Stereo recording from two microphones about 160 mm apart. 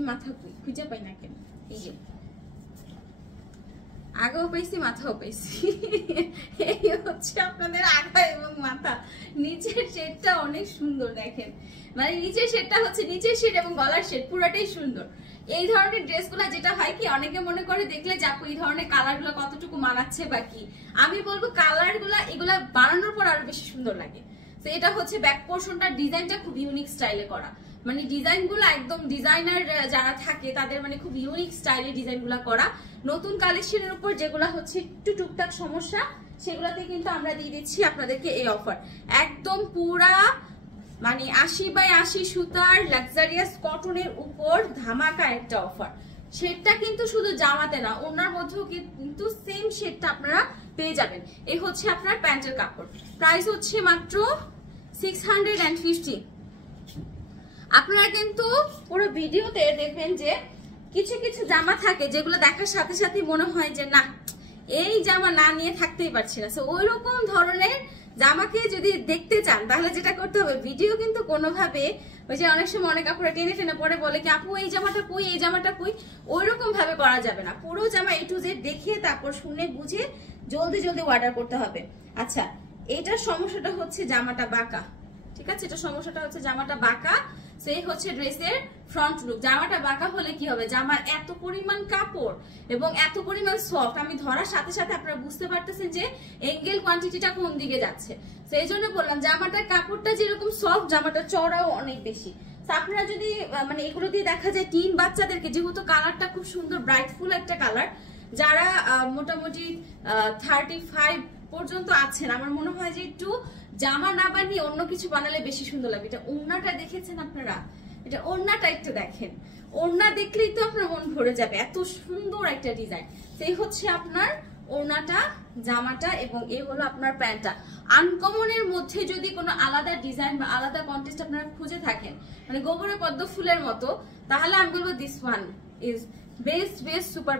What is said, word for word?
মাথা কই খুঁজে পাই না কেন এই যে আগেও পাইছি মাথাও পাইছি এই হচ্ছে আপনাদের আগা এবং মাথা নিচের শেডটা অনেক সুন্দর দেখেন মানে নিচের শেডটা হচ্ছে নিচের শেড এবং গলার শেড পুরোটাই সুন্দর এই ধরনের ড্রেসগুলো যেটা হয় কি অনেকে মনে করে দেখলে যাকো এই ধরনের কালারগুলো কতটুকু মানাচ্ছে বাকি আমি বলবো কালারগুলো এগুলা বানানোর পর আরো বেশি সুন্দর লাগে তো এটা হচ্ছে ব্যাক পোরশনটা ডিজাইনটা খুব ইউনিক স্টাইলে করা মানে ডিজাইনগুলো একদম ডিজাইনার যারা থাকে তাদের মানে খুব ইউনিক স্টাইলে ডিজাইনগুলো করা নতুন কালেকশনের উপর যেগুলো হচ্ছে একটু টুকটাক সমস্যা সেগুলোতে কিন্তু আমরা দিয়ে দিচ্ছি আপনাদেরকে এই অফার একদম পুরা মানে আশি বাই আশি সুতার লাক্সারিয়াস কটনের উপর ধামাকা একটা অফার শেডটা কিন্তু শুধু জামাতে না ওনার মধ্যেও কিন্তু সেম শেডটা আপনারা পেয়ে যাবেন এই হচ্ছে আপনার প্যান্টের কাপড় প্রাইস হচ্ছে মাত্র সিক্স হান্ড্রেড ফিফটি আপনারা কিন্তু পুরো ভিডিওতে দেখবেন যে কিছু কিছু জামা থাকে যেগুলো দেখার সাথে সাথে মনে হয় যে না এই জামা না নিয়ে থাকতেই পারছি না সো ওই রকম ধরনের জামাকে যদি দেখতে চান তাহলে যেটা করতে হবে ভিডিও কিন্তু কোনোভাবে ওই যে অনেক সময় অনেক কাপড়ে টেনে টেনে পরে বলে কি আপু এই জামাটা কই এই জামাটা কই ওই রকম ভাবে করা যাবে না পুরো জামা এ টু জেড দেখে তারপর শুনে বুঝে জলদি জলদি অর্ডার করতে হবে আচ্ছা এইটার সমস্যাটা হচ্ছে জামাটা বাঁকা ঠিক আছে এটা সমস্যাটা হচ্ছে জামাটা বাঁকা সেই হচ্ছে ড্রেসের ফ্রন্ট লুক জামাটা বাঁকা হলে কি হবে জামার এত পরিমাণ কাপড় এবং এত পরিমাণ সফট আমি ধরার সাথে সাথে আপনারা বুঝতে পারতেছেন যে এঙ্গেল কোয়ান্টিটিটা কোন দিকে যাচ্ছে সেই জন্য বললাম জামাটার কাপড়টা যেরকম সফট জামাটা চওড়াও অনেক বেশি আপনারা যদি মানে এগুলো দিয়ে দেখা যায় টিন বাচ্চাদেরকে যেহেতু কালারটা খুব সুন্দর ব্রাইটফুল একটা কালার যারা মোটামুটি থার্টি ফাইভ পর্যন্ত আছেন আমার মনে হয় যে একটু জামা না বানিয়ে অন্য কিছু বানালে বেশি সুন্দর লাগবে এটা ওড়নাটা দেখেছেন আপনারা এটা ওড়নাটা একটু দেখেন ওড়না দেখলেই তো আপনার মন ভরে যাবে এত সুন্দর একটা ডিজাইন সেই হচ্ছে আপনার ওড়নাটা জামাটা এবং এই হলো আপনার প্যান্টটা আনকমনের মধ্যে যদি কোনো আলাদা ডিজাইন বা আলাদা কন্টেস্ট আপনারা খুঁজে থাকেন মানে গোবরে পদ্ম ফুলের মতো তাহলে আমি বলবো this one is best best super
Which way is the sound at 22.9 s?
25° left (ahead or behind).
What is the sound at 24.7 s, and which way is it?
A woman's voice, 25° left (ahead or behind).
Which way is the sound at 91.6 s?
25° left (ahead or behind).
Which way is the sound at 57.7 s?
25° left (ahead or behind).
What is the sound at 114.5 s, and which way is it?
A woman's voice, 25° left (ahead or behind).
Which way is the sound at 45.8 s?
25° left (ahead or behind).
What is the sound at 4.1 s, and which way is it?
A woman's voice, 20° left (ahead or behind).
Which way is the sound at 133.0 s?
25° left (ahead or behind).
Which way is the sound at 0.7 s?
20° left (ahead or behind).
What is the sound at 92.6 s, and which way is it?
A woman's voice, 25° left (ahead or behind).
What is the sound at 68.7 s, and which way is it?
A woman's voice, 20° left (ahead or behind).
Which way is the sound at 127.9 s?
25° left (ahead or behind).